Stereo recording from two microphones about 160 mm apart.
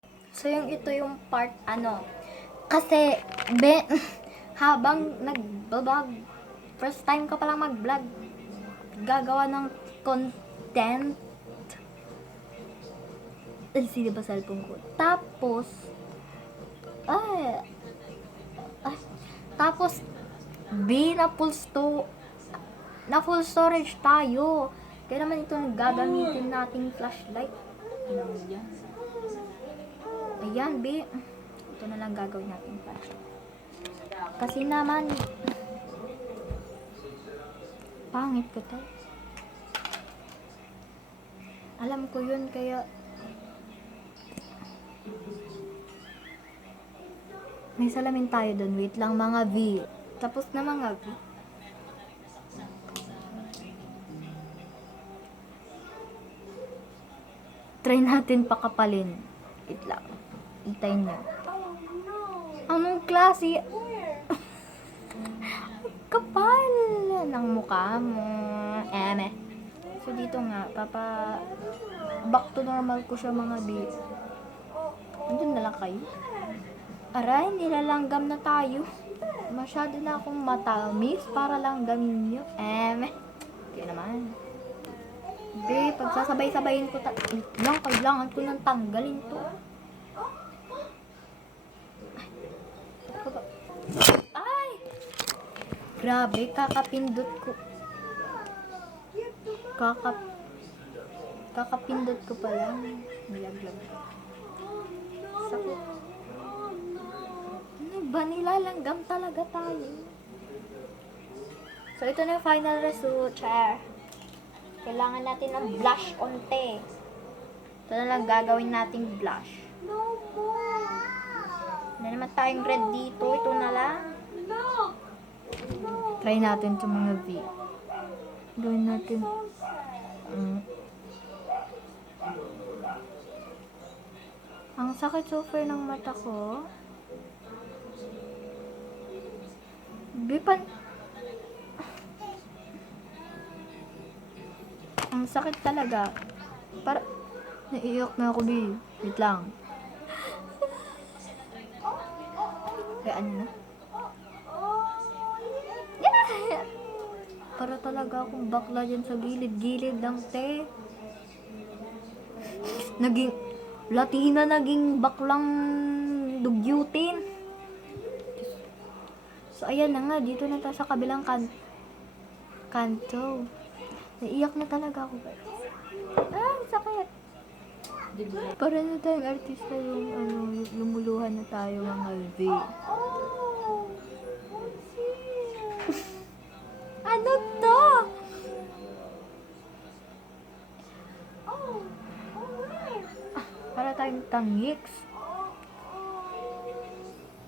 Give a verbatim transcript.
So, yung ito yung part, ano, kasi, be, habang nag-vlog, first time ko palang mag-vlog, gagawa ng content. L C D ba cellphone ko? Tapos, ay, ay, tapos, B, na full sto, na full storage tayo. Kaya naman ito gagamitin nating flashlight. Ayan. Ayan, B. Ito na lang gagawin natin flashlight. Kasi naman, pangit ko to. Alam ko yun, kaya may salamin tayo doon. Wait lang, mga V. Tapos na mga V. Try natin pakapalin. Wait lang. Hintayin nyo. Anong klase? Kapal ng mukha mo. Eme. So, dito nga, papa back to normal ko siya, mga B. Andun na lang kayo. Aray, nilalanggam na tayo. Masyado na akong matamis para lang gamin nyo. Eme. Okay naman. B, pagsasabay-sabayin ko ta- lang, kailangan ko nang tanggalin to. Ay! Grabe, kakapindot ko. Kakap... Kakapindot ko pa lang. Nilaglag ko. Sakit. Ano ba? Nilalanggam talaga tayo. So, ito na yung final result. Chair. Kailangan natin ng blush konti. Ito na lang gagawin nating blush. Wala naman tayong red dito. Ito na lang. Try natin itong mga V. Gawin natin. Mm. Ang sakit super ng mata ko. Bipan. Ang sakit talaga. Para naiiyak na ako, B. Wait lang. Gaan na. Yeah! Para talaga akong bakla dyan sa gilid-gilid lang, te. Naging Latina, naging baklang dugyutin. So, ayan na nga. Dito na tayo sa kabilang kan kanto. Naiyak na talaga ako, guys. Ah, sakit. Para na tayong artista yung, ano, lumuluhan na tayo, mga V. Ano to? Ah, para tayong tangiks.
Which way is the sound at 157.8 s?
5° left (ahead or behind).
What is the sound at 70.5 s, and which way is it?
A woman's voice, 5° left (ahead or behind).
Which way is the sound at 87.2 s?
65° left (ahead or behind).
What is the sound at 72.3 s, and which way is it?
A woman's voice, 5° left (ahead or behind).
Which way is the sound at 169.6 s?
10° right (ahead or behind).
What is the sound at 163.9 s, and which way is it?
Speech, centre (ahead or behind).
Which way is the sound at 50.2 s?
Centre (ahead or behind).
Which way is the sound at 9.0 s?
Centre (ahead or behind).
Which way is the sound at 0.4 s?
Centre (ahead or behind).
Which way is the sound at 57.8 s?
10° left (ahead or behind).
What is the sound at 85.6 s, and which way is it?
A woman's voice, centre (ahead or behind).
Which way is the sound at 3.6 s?
Centre (ahead or behind).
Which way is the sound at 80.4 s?
5° left (ahead or behind).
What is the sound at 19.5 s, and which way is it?
A woman's voice, 5° right (ahead or behind).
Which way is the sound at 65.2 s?
10° left (ahead or behind).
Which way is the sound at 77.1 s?
Centre (ahead or behind).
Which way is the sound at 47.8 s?
15° left (ahead or behind).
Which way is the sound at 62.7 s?
Centre (ahead or behind).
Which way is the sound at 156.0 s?
Centre (ahead or behind).